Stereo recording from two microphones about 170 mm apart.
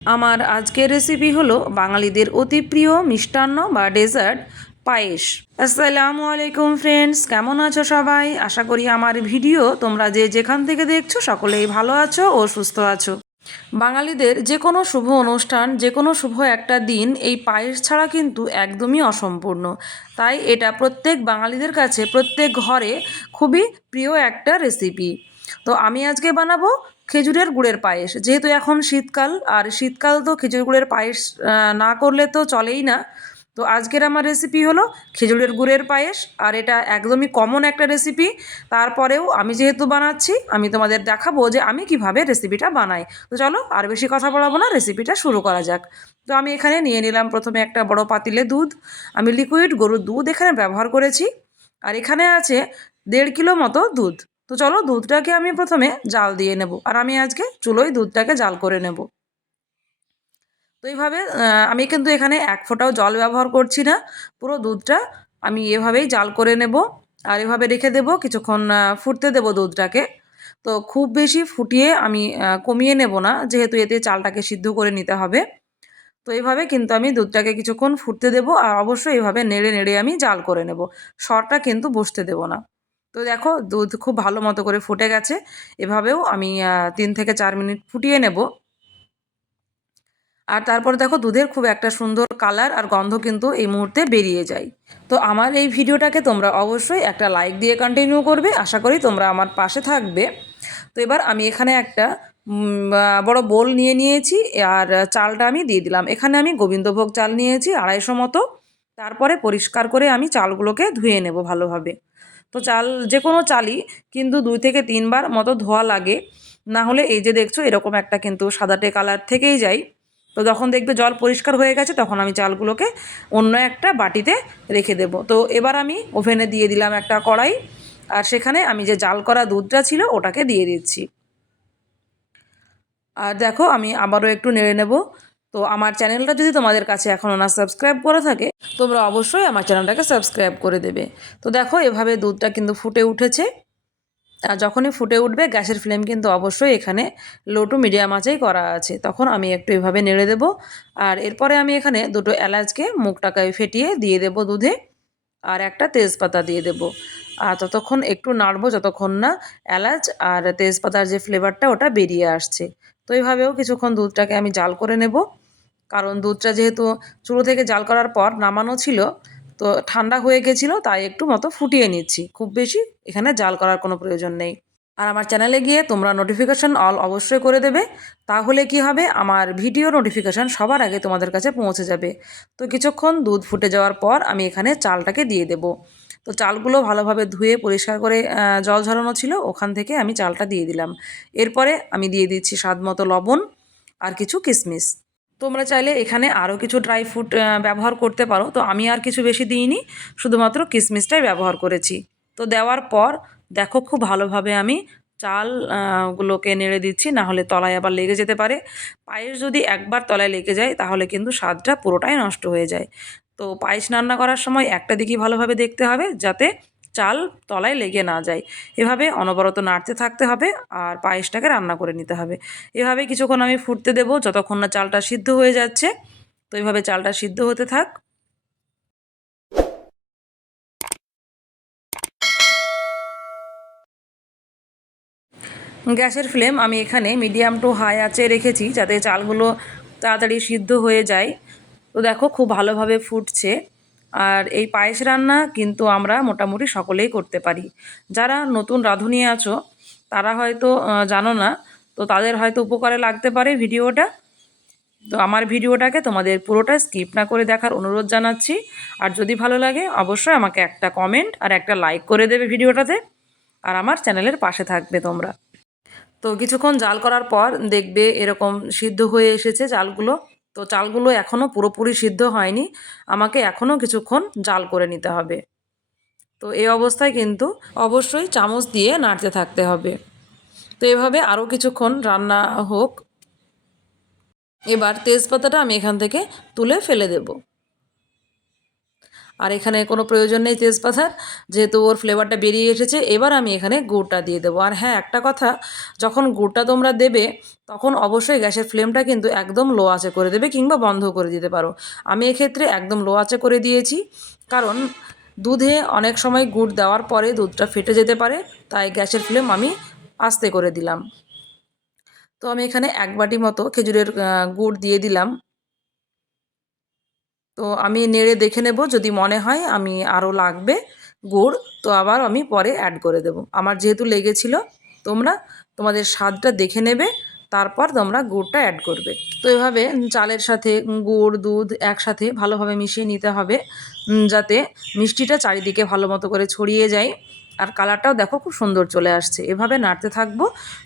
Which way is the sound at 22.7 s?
20° left (ahead or behind).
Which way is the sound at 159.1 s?
20° left (ahead or behind).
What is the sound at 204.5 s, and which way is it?
A woman's voice, 10° left (ahead or behind).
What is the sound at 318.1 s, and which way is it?
Speech, 20° left (ahead or behind).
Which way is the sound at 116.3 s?
5° left (ahead or behind).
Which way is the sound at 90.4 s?
20° left (ahead or behind).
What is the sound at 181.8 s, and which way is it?
A woman's voice, 25° left (ahead or behind).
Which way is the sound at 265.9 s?
20° left (ahead or behind).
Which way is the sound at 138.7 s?
40° left (ahead or behind).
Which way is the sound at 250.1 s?
10° left (ahead or behind).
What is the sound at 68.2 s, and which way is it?
Speech, 20° left (ahead or behind).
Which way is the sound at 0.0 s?
25° left (ahead or behind).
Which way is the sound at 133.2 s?
20° left (ahead or behind).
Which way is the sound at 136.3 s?
15° left (ahead or behind).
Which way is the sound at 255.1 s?
10° left (ahead or behind).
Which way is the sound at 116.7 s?
15° left (ahead or behind).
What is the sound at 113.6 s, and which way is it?
A woman's voice, 15° left (ahead or behind).